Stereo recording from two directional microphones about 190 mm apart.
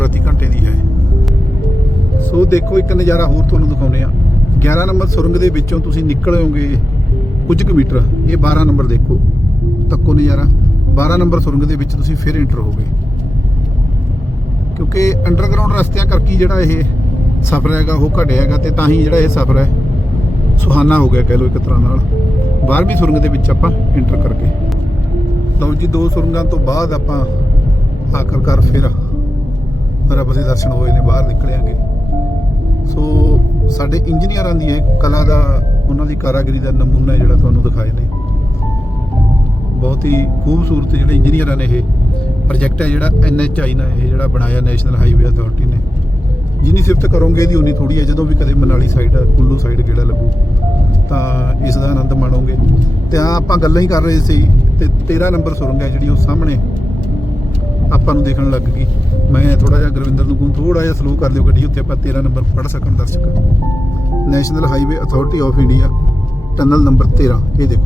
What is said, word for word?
ਪ੍ਰਤੀ ਘੰਟੇ ਦੀ ਹੈ। ਸੋ ਦੇਖੋ ਇੱਕ ਨਜ਼ਾਰਾ ਹੋਰ ਤੁਹਾਨੂੰ ਦਿਖਾਉਂਦੇ ਆ। ਗਿਆਰਾਂ ਨੰਬਰ ਸੁਰੰਗ ਦੇ ਵਿੱਚੋਂ ਤੁਸੀਂ ਨਿਕਲ ਹੋਗੇ ਕੁਝ ਕੁ ਮੀਟਰ, ਇਹ ਬਾਰਾਂ ਨੰਬਰ ਦੇਖੋ ਤੱਕੋ ਨਜ਼ਾਰਾ। ਬਾਰਾਂ ਨੰਬਰ ਸੁਰੰਗ ਦੇ ਵਿੱਚ ਤੁਸੀਂ ਫਿਰ ਇੰਟਰ ਹੋ ਗਏ, ਕਿਉਂਕਿ ਅੰਡਰਗਰਾਊਂਡ ਰਸਤਿਆਂ ਕਰਕੇ ਜਿਹੜਾ ਇਹ ਸਫ਼ਰ ਹੈਗਾ ਉਹ ਘਟਿਆ ਹੈਗਾ, ਅਤੇ ਤਾਂ ਹੀ ਜਿਹੜਾ ਇਹ ਸਫ਼ਰ ਹੈ ਸੁਹਾਨਾ ਹੋ ਗਿਆ ਕਹਿ ਲਓ ਇੱਕ ਤਰ੍ਹਾਂ ਨਾਲ। ਬਾਰ੍ਹਵੀਂ ਸੁਰੰਗ ਦੇ ਵਿੱਚ ਆਪਾਂ ਇੰਟਰ ਕਰਕੇ ਲਓ ਜੀ। ਦੋ ਸੁਰੰਗਾਂ ਤੋਂ ਬਾਅਦ ਆਪਾਂ ਆਖਰਕਾਰ ਫਿਰ ਰੱਬ ਦੇ ਦਰਸ਼ਨ ਹੋਏ ਨੇ, ਬਾਹਰ ਨਿਕਲਿਆਂਗੇ। ਸੋ ਸਾਡੇ ਇੰਜੀਨੀਅਰਾਂ ਦੀ ਇਹ ਕਲਾ ਦਾ, ਉਹਨਾਂ ਦੀ ਕਾਰਾਗਰੀ ਦਾ ਨਮੂਨਾ ਜਿਹੜਾ ਤੁਹਾਨੂੰ ਦਿਖਾਏ ਨੇ। ਬਹੁਤ ਹੀ ਖੂਬਸੂਰਤ ਜਿਹੜੇ ਇੰਜੀਨੀਅਰਾਂ ਨੇ ਇਹ ਪ੍ਰੋਜੈਕਟ ਹੈ ਜਿਹੜਾ ਐਨ ਐਚ ਆਈ ਨਾਲ ਇਹ ਜਿਹੜਾ ਬਣਾਇਆ ਨੈਸ਼ਨਲ ਹਾਈਵੇ ਅਥਾਰਟੀ ਨੇ। ਜਿੰਨੀ ਸਿਫਤ ਕਰੋਗੇ ਇਹਦੀ ਉਨੀ ਥੋੜ੍ਹੀ ਹੈ। ਜਦੋਂ ਵੀ ਕਦੇ ਮਨਾਲੀ ਸਾਈਡ ਕੁੱਲੂ ਸਾਈਡ ਗੇੜਾ ਲੱਗੂ ਤਾਂ ਇਸ ਦਾ ਆਨੰਦ ਮਾਣੋਗੇ। ਅਤੇ ਆ ਆਪਾਂ ਗੱਲਾਂ ਹੀ ਕਰ ਰਹੇ ਸੀ, ਅਤੇ ਤੇਰ੍ਹਾਂ ਨੰਬਰ ਸੁਰੰਗ ਹੈ ਜਿਹੜੀ ਉਹ ਸਾਹਮਣੇ ਆਪਾਂ ਨੂੰ ਦੇਖਣ ਲੱਗ ਗਈ। ਮੈਂ ਥੋੜ੍ਹਾ ਜਿਹਾ ਗੁਰਵਿੰਦਰ ਨੂੰ ਕਹੂੰ ਥੋੜ੍ਹਾ ਜਿਹਾ ਸਲੋ ਕਰ ਲਿਓ ਗੱਡੀ, ਉੱਥੇ ਆਪਾਂ ਤੇਰ੍ਹਾਂ ਨੰਬਰ ਪੜ੍ਹ ਸਕਣ ਦਰਸ਼ਕ। National highway authority of India tunnel number ਤੇਰ੍ਹਾਂ, ਇਹ ਦੇਖੋ।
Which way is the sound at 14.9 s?
15° left (ahead or behind).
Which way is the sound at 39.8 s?
15° left (ahead or behind).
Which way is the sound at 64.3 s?
15° left (ahead or behind).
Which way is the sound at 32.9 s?
15° left (ahead or behind).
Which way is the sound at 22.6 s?
10° left (ahead or behind).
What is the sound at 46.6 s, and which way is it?
Speech, 15° left (ahead or behind).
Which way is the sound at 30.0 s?
15° left (ahead or behind).